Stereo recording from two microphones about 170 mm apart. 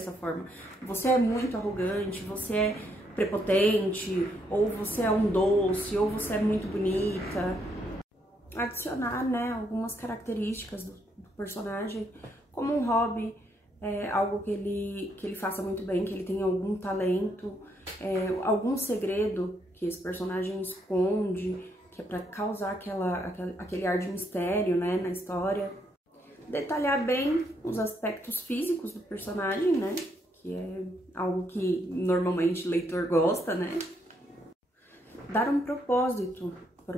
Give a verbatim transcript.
dessa forma. Você é muito arrogante, você é prepotente, ou você é um doce, ou você é muito bonita. Adicionar, né, algumas características do, do personagem, como um hobby, é, algo que ele, que ele faça muito bem, que ele tenha algum talento, é, algum segredo que esse personagem esconde, que é pra causar aquela, aquela, aquele ar de mistério, né, na história. Detalhar bem os aspectos físicos do personagem, né, que é algo que normalmente o leitor gosta, né. Dar um propósito para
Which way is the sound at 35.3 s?
15° left (ahead or behind).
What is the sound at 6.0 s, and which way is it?
Speech, 15° left (ahead or behind).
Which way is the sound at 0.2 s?
5° left (ahead or behind).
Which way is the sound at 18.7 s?
15° left (ahead or behind).